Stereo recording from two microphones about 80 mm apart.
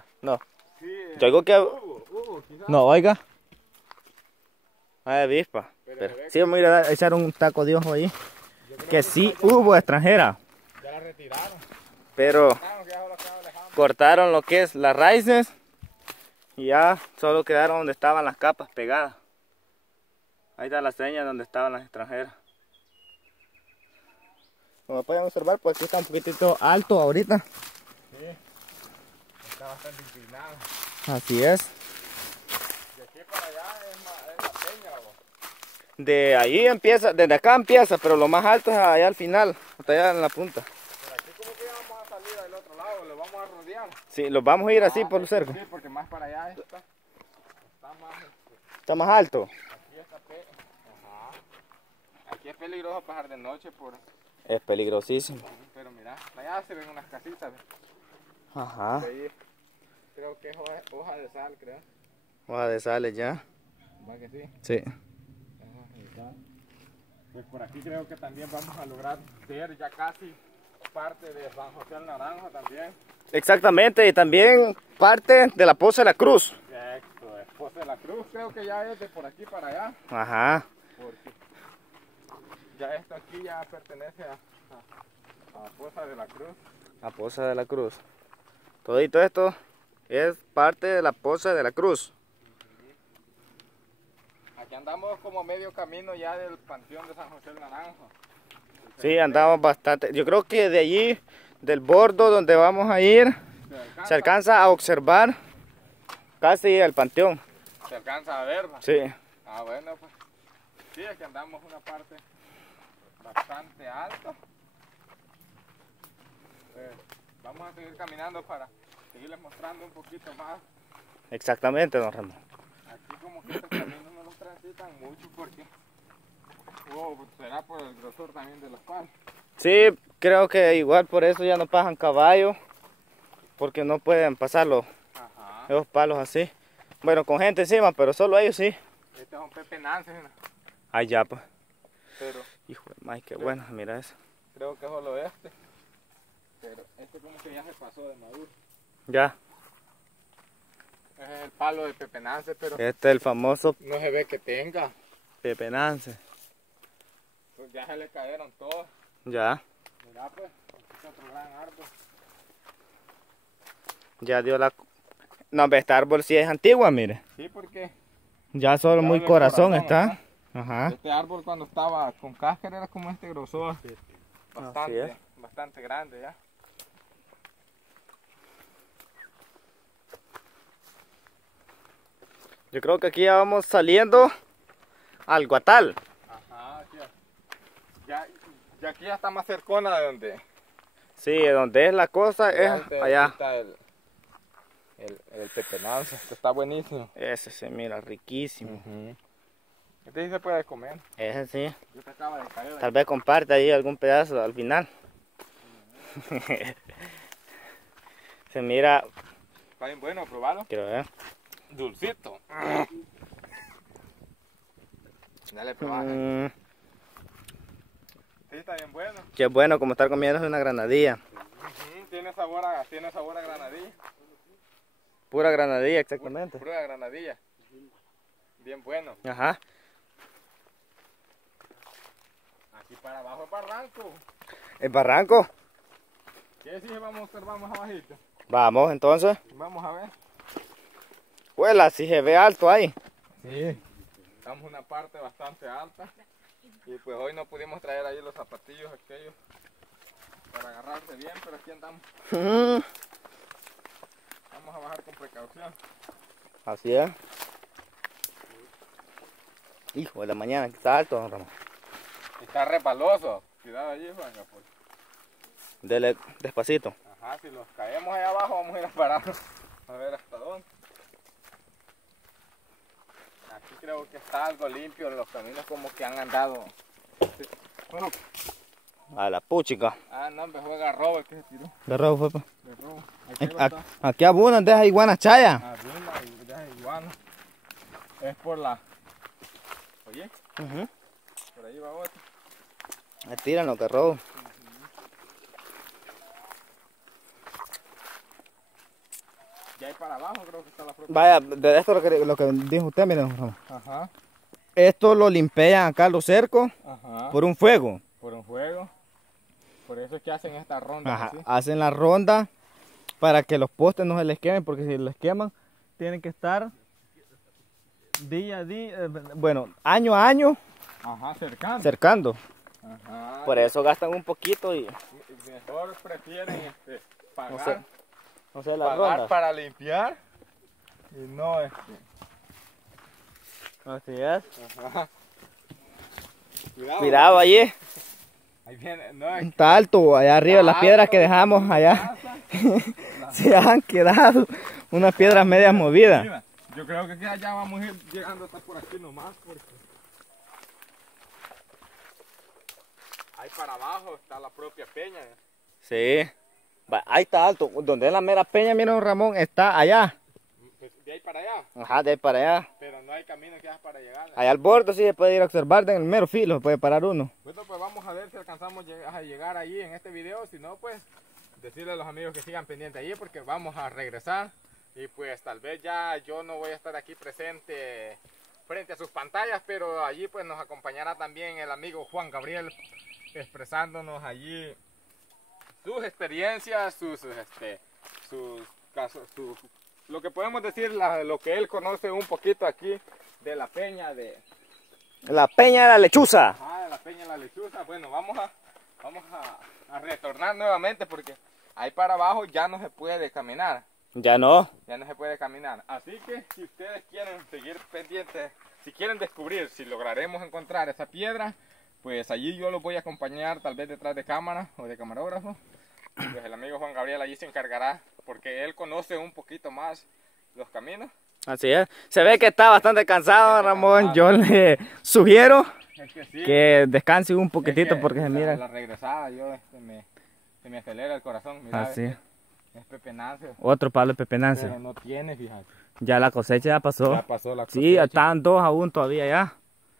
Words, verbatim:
No. Yo digo que... Uh, uh, no, oiga. Hay avispa. Pero, pero sí, vamos a ir a echar un taco de ojo ahí. Que, que sí hubo extranjera. Ya la retiraron. Pero cortaron lo que es las raíces. Y ya solo quedaron donde estaban las capas pegadas. Ahí está la seña donde estaban las extranjeras. Como pueden observar, pues aquí está un poquitito alto ahorita. Sí, está bastante inclinado. Así es. De aquí para allá es, más, es la peña, ¿o? De ahí empieza, desde acá empieza, pero lo más alto es allá al final, hasta allá en la punta. Pero aquí como que vamos a salir del otro lado, lo vamos a rodear. Sí, los vamos a ir así ah, por el cerco. Sí, porque más para allá está, está más... Está más alto. Aquí está pe... Ajá. Aquí es peligroso pasar de noche por... Es peligrosísimo. Pero mira, allá se ven unas casitas. Ajá. Ahí, creo que es hoja, hoja de sal, creo. Hoja de sal ya. ¿Va que sí? Sí. Ajá, pues por aquí creo que también vamos a lograr ver ya casi parte de San José del Naranjo también. Exactamente, y también parte de la Poza de la Cruz. Exacto, la Poza de la Cruz creo que ya es de por aquí para allá. Ajá. Porque ya esto aquí ya pertenece a, a, a Poza de la Cruz. A Poza de la Cruz. Todito esto es parte de la Poza de la Cruz. Aquí andamos como medio camino ya del Panteón de San José del Naranjo. Sí, andamos bastante. Yo creo que de allí, del bordo donde vamos a ir, se alcanza, se alcanza a observar casi el panteón. Se alcanza a ver, ¿no? Sí. Ah, bueno, pues sí, aquí andamos una parte bastante alto. Pues, vamos a seguir caminando para seguirles mostrando un poquito más. Exactamente, don Ramón. Aquí como que estos caminos no los transitan mucho porque oh, será por el grosor también de los palos. Sí, creo que igual por eso ya no pasan caballos, porque no pueden pasarlo. Ajá. Esos palos así. Bueno, con gente encima, pero solo ellos sí. Este es un Pepe Nance, ¿no? Ah, ya pues. Pero, hijo de maíz, qué bueno, mira eso. Creo que solo este. Pero este como que ya se pasó de maduro. Ya. Es el palo de Pepe Nance, pero... Este es el famoso... No se ve que tenga. Pepe Nance. Pues ya se le cayeron todos. Ya. Mira pues, aquí está otro gran árbol. Ya dio la... No, este árbol sí es antiguo, mire. Sí, porque... Ya solo muy corazón, corazón está. ¿No? Ajá. Este árbol cuando estaba con cáscara era como este grosor. Sí, sí. Bastante, bastante grande ya. Yo creo que aquí ya vamos saliendo al Guatal. Ajá, ya, ya, ya aquí ya está más cercona de donde. Sí, de donde es la cosa es este, allá. Aquí está el, el, el Pepe Nance, que está buenísimo. Ese se mira riquísimo. Uh-huh. Este sí se puede comer. Ese sí. Yo te acabo de caer. Tal vez comparte ahí algún pedazo al final. Uh-huh. Se mira. Está bien bueno, probarlo. Quiero ver. Dulcito. Dale, probar. Mm. Sí, está bien bueno. Qué bueno como estar comiendo una granadilla. Uh-huh. Tiene sabor a, tiene sabor a granadilla. Pura granadilla, exactamente. Pura, pura granadilla. bien bueno. Ajá. Aquí para abajo es barranco. ¿Es barranco? ¿Qué si vamos, vamos abajito? Vamos entonces. Vamos a ver. Huela, si se ve alto ahí. Sí. Estamos en una parte bastante alta. Y pues hoy no pudimos traer ahí los zapatillos aquellos para agarrarse bien, pero aquí andamos. Mm. Vamos a bajar con precaución. Así es. Hijo de la mañana, aquí está alto, don Ramón. Está resbaloso. Cuidado allí, Juan. Pues. Dele despacito. Ajá, si los caemos ahí abajo vamos a ir a parar. A ver hasta dónde. Aquí creo que está algo limpio, los caminos como que han andado. Bueno. A la puchica. Ah, no, me fue Garrobo que se tiró. Garrobo fue, pues. Garrobo. Aquí, aquí, aquí abundan de esas iguanas chayas. Abundan de esas iguanas. Es por la... Oye. Uh-huh. Por ahí va otro. Me tiran los garrobos. Ya hay para abajo creo que está la propia. Vaya, de esto lo que, lo que dijo usted, miren. Ajá. Esto lo limpian acá los cercos. Ajá. Por un fuego. Por un fuego. Por eso es que hacen esta ronda. Ajá. Así. Hacen la ronda para que los postes no se les quemen, porque si les queman tienen que estar día a día, bueno, año a año. Ajá, cercando. Cercando. Ajá. Por eso gastan un poquito y mejor prefieren este, pagar. No sé. O sea, la ronda para limpiar y no este. Así es. Ajá. Cuidado, Cuidado allí. Ahí viene, no, es está alto, allá arriba las piedras que dejamos allá se han quedado unas piedras medias movidas. Yo creo que allá vamos a ir llegando hasta por aquí nomás porque ahí para abajo está la propia peña. Sí. Ahí está alto, donde es la mera peña, mira don Ramón, está allá. ¿De ahí para allá? Ajá, de ahí para allá. Pero no hay camino que hagas para llegar. ¿Eh? Allá al borde sí se puede ir a observar, en el mero filo, puede parar uno. Bueno, pues vamos a ver si alcanzamos a llegar allí en este video, si no pues decirle a los amigos que sigan pendientes allí porque vamos a regresar. Y pues tal vez ya yo no voy a estar aquí presente frente a sus pantallas, pero allí pues nos acompañará también el amigo Juan Gabriel expresándonos allí sus experiencias, sus, este, sus casos, sus, lo que podemos decir, la, lo que él conoce un poquito aquí de la peña de... La peña de la lechuza. Ah, de la peña de la lechuza. Bueno, vamos a, vamos a, a retornar nuevamente porque ahí para abajo ya no se puede caminar. Ya no. Ya no se puede caminar. Así que si ustedes quieren seguir pendientes, si quieren descubrir si lograremos encontrar esa piedra, pues allí yo los voy a acompañar tal vez detrás de cámara o de camarógrafo. Pues el amigo Juan Gabriel allí se encargará porque él conoce un poquito más los caminos. Así es. Se ve que está bastante cansado, Ramón. Yo le sugiero es que, sí, que descanse un poquitito es que porque se mira. La regresada yo este, me, se me acelera el corazón. Mira, así es. Es pepenance. Otro palo de pepenance. Pero no tiene, fíjate. Ya la cosecha ya pasó. Ya pasó la cosecha. Sí, están dos aún todavía ya.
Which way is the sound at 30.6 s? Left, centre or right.
Centre.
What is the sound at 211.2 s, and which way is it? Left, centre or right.
Zipper, right.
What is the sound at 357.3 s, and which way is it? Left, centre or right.
A man's voice, right.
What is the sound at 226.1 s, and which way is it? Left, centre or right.
Speech, left.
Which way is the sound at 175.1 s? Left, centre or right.
Left.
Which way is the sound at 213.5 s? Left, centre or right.
Left.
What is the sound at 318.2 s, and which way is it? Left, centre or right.
Speech, left.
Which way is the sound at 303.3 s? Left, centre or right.
Right.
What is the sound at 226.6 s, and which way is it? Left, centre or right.
Speech, centre.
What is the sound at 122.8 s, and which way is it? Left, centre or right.
Speech, centre.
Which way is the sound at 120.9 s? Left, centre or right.
Centre.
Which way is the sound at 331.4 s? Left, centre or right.
Right.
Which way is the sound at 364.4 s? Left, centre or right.
Centre.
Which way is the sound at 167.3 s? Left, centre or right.
Left.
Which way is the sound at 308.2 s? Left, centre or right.
Left.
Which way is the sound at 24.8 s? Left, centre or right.
Left.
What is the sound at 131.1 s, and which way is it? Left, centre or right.
Speech, centre.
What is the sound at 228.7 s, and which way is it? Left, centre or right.
Speech, centre.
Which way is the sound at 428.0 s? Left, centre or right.
Right.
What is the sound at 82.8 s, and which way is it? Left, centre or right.
Speech, centre.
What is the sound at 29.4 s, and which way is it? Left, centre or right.
Speech, centre.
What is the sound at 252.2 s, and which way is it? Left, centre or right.
Speech, right.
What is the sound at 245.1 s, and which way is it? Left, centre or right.
Speech, centre.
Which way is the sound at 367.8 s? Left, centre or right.
Left.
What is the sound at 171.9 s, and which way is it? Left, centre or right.
Speech, right.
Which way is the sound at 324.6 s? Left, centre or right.
Left.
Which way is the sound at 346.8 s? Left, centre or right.
Centre.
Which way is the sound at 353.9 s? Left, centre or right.
Left.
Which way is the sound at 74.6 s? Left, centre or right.
Left.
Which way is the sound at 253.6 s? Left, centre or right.
Centre.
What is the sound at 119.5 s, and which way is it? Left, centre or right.
Speech, centre.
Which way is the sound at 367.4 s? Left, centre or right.
Left.